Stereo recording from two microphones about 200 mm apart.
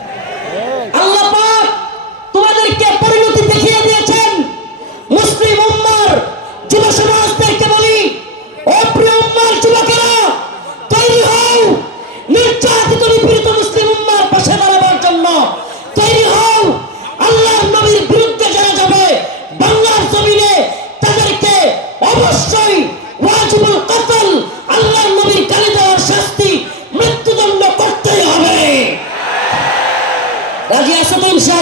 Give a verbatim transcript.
আল্লাহ পাক তোমাদেরকে পরিণতি দেখিয়ে দিয়েছেন। মুসলিম উম্মার যুব সমাজদেরকে বলি, ও প্রিয় উম্মার যুবকেরা, তৈরি হও নির্যাতিত নিপীড়িত মুসলিম উম্মার পাশে দাঁড়াবার জন্য। তৈরি হও আল্লাহর নবীর বিরুদ্ধে যারা যাবে বাংলার জমিনে, তাদেরকে অবশ্যই ওয়াজিবুল কতল, আল্লাহর নবীর গালি দেওয়ার শাস্তি, মৃত্যুদণ্ড করতেই হবে। রাজি আছো তো ইনশাআল্লাহ?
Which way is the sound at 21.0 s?
35° right (ahead or behind).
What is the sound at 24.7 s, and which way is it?
Music, 35° right (ahead or behind).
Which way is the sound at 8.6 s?
35° right (ahead or behind).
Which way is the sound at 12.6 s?
35° right (ahead or behind).